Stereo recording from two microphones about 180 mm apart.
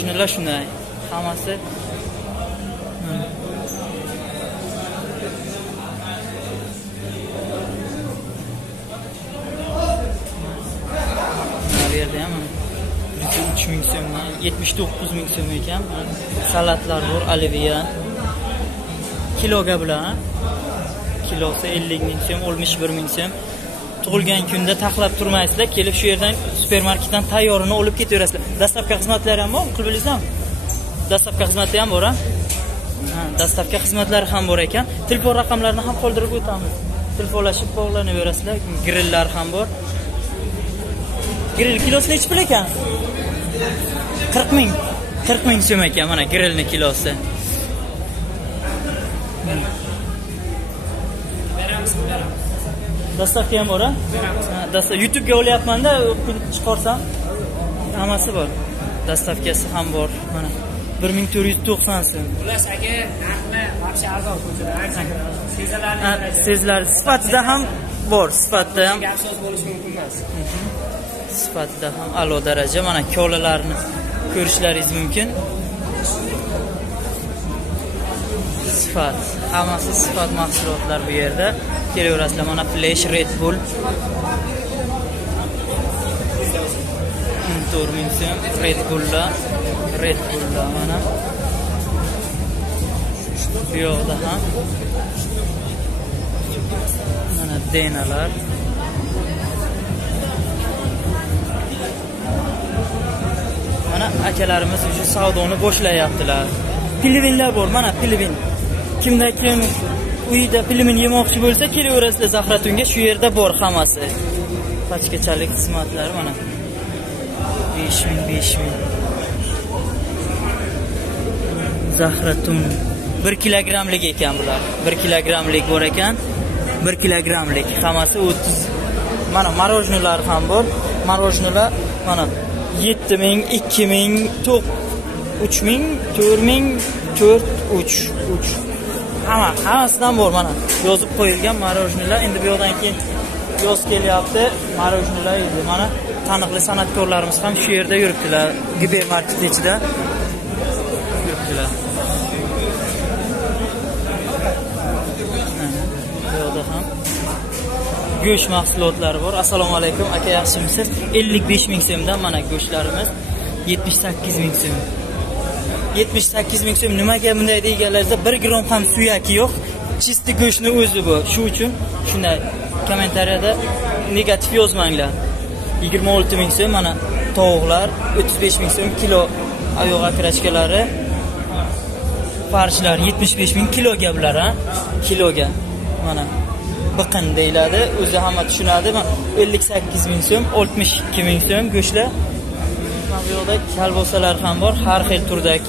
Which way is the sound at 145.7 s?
15° right (ahead or behind).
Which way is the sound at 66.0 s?
10° right (ahead or behind).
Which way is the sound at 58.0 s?
10° right (ahead or behind).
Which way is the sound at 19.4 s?
10° right (ahead or behind).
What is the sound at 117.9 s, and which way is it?
Speech, centre (ahead or behind).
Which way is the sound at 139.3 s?
10° right (ahead or behind).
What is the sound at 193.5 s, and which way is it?
Speech, 10° right (ahead or behind).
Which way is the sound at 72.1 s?
Centre (ahead or behind).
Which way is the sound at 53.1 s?
25° right (ahead or behind).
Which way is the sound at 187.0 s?
20° right (ahead or behind).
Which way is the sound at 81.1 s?
10° right (ahead or behind).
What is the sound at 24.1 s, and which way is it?
Speech, centre (ahead or behind).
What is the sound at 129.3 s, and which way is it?
A man's voice, 15° right (ahead or behind).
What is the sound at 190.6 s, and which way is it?
Speech, 10° right (ahead or behind).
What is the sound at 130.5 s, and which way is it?
Speech, 15° right (ahead or behind).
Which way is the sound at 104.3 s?
Centre (ahead or behind).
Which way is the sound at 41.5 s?
10° right (ahead or behind).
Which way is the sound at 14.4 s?
10° right (ahead or behind).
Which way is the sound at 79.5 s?
Centre (ahead or behind).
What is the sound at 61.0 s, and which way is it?
Speech, 10° right (ahead or behind).